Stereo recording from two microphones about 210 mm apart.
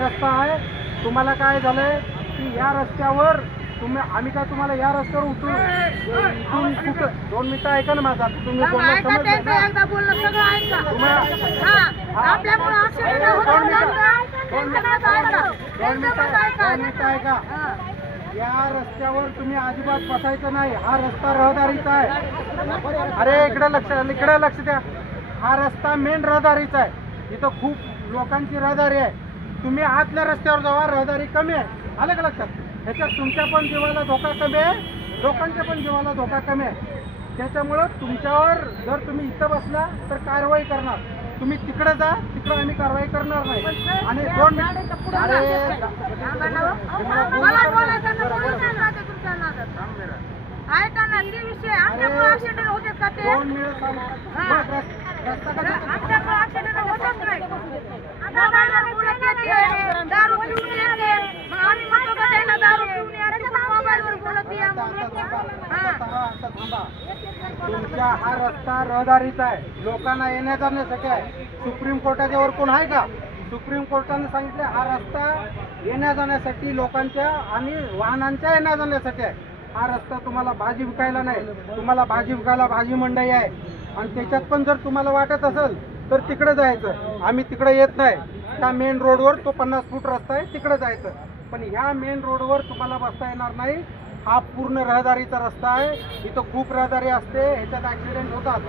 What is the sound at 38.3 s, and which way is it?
Speech, 10° right (ahead or behind).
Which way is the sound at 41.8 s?
15° right (ahead or behind).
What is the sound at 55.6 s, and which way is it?
Speech, 5° right (ahead or behind).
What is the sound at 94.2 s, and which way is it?
Speech, 25° right (ahead or behind).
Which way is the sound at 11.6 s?
Centre (ahead or behind).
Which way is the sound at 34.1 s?
15° right (ahead or behind).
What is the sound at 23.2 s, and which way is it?
Speech, 10° right (ahead or behind).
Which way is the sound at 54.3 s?
5° right (ahead or behind).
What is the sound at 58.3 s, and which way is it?
Speech, 5° right (ahead or behind).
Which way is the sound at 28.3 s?
20° right (ahead or behind).